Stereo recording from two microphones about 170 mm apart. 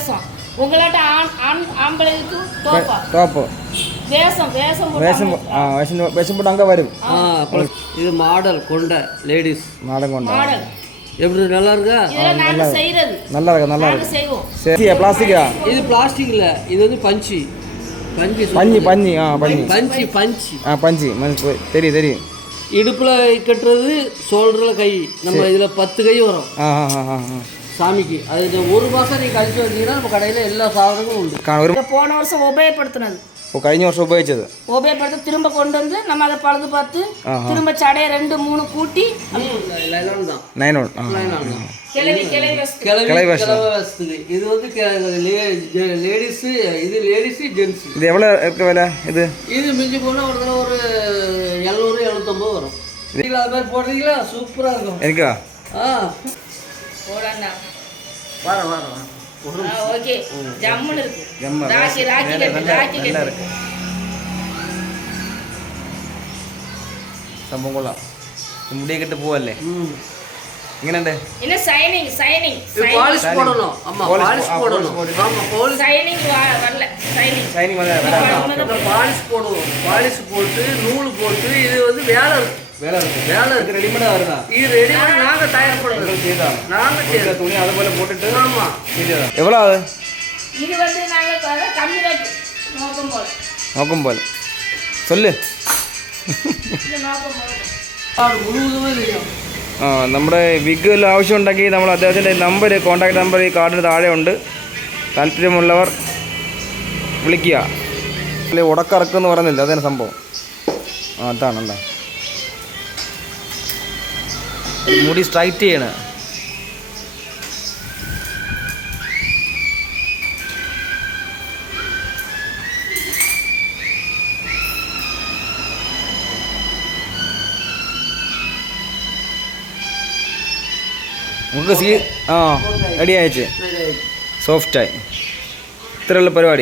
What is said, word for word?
உங்களாட்ட ஆண் ஆண் ஆம்பளைக்கு டோப்பா டோப்பு வேஷம் வேஷம் வேஷம் ஆ வேஷம் வேஷம் போட்டு அங்கே வரும். ஆ இது மாடல் கொண்ட லேடிஸ் மாடல் கொண்ட மாடல் எப்படி நல்லா இருக்கா? நாங்க செய்யறது நல்லா இருக்கு நல்லா இருக்கு செய்வோம். சரி பிளாஸ்டிக்கா? இது பிளாஸ்டிக் இல்ல, இது வந்து பஞ்சி பஞ்சி பஞ்சி பஞ்சி ஆ பஞ்சி பஞ்சி பஞ்சி ஆ பஞ்சி தெரியும் தெரியும். இடுப்புல கட்டுறது ஷோல்டர்ல கை நம்ம இதுல பத்து கை வரும். ஆ ஆ ஆ சாமிக்கு அது ஒரு மாசம் நீங்க கழிச்சு வந்தீங்கன்னா நம்ம கடையில எல்லா சாதனமும் உண்டு. போன வருஷம் உபயோகப்படுத்தினது ஓ കഴിഞ്ഞ വർഷം ഉപയോഗിച്ചത് ഉപയോഗപ്പെടുത്തി திரும்ப கொண்டு வந்து நம்ம அதை பழுது பார்த்து திரும்ப சடைய ரெண்டு மூணு கூட்டி லைலான் தான் நைனோன் லைலான் கிளவி கிளவி வஸ்து கிளவி வஸ்து இது வந்து லேடிஸ் இது லேடிஸ் ஜென்ஸ். இது எவ்வளவு இருக்கு விலை? இது இது மிஞ்சி போனா ஒரு தடவை ஒரு எழுநூறு எழுநூத்தம்பது வரும். இது அது மாதிரி போடுறீங்களா? சூப்பரா இருக்கும். இருக்கா? ஆ போடண்ணா வர வர வர ஓகே ஜம்முன்னு இருக்கு. ராக்கி ராக்கி ராக்கி நல்லா இருக்கு. സംഭവം കൊള്ളാം. മുടിയൊക്കെ ഇട്ട് പോവല്ലേ? ഇങ്ങനെയുണ്ട്. ഇല്ല ഷൈനിങ് ഷൈനിങ് പോളിഷ് പോടണം. അമ്മ പോളിഷ് പോടണം. അമ്മ പോളിഷ് ഷൈനിങ് வரல. ஷைனிங் ஷைனிங் வரல. பாலிஷ் போடுவோம். பாலிஷ் போட்டு நூல் போட்டு இது வந்து வேலை இருக்கு. வேலை இருக்கு வேலை இருக்கு. ரெடிமேடா வருதா? இது ரெடிமேட் நாங்க தயார் பண்றோம். செய்தா நாங்க செய்த துணி அத போல போட்டுட்டு ஆமா செய்தா. எவ்வளவு ஆகுது? இது வந்து நாங்க கம்மி ரேட் நோக்கம் போல நோக்கம் போல சொல்லு. இது நோக்கம் போல ஆ முழுதுமே தெரியும். ആ നമ്മുടെ വിഗിൽ ആവശ്യമുണ്ടെങ്കിൽ നമ്മൾ അദ്ദേഹത്തിൻ്റെ നമ്പർ കോൺടാക്ട് നമ്പർ ഈ കാർഡിന് താഴെ ഉണ്ട്. താല്പര്യമുള്ളവർ വിളിക്കുക. അല്ലെ ഉടക്കിറക്കെന്ന് പറയുന്നില്ല, അതാണ് സംഭവം. ആ അതാണല്ലോ മുടി സ്ട്രൈറ്റ് ചെയ്യണ. നമുക്ക് സീ ആ റെഡി അയച്ച് സോഫ്റ്റായി. ഇത്രയുള്ള പരിപാടി.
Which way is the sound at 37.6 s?
90° left.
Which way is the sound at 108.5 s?
15° left (ahead or behind).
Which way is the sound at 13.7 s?
40° right (ahead or behind).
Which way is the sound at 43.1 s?
5° left (ahead or behind).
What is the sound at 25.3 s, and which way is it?
A man's voice, 55° left (ahead or behind).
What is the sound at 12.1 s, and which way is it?
A woman's voice, 40° right (ahead or behind).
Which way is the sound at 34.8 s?
90° left.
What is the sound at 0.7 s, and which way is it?
A woman's voice, 45° right (ahead or behind).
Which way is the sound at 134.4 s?
5° left (ahead or behind).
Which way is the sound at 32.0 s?
90° left.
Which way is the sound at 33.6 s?
25° left (ahead or behind).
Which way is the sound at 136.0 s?
10° left (ahead or behind).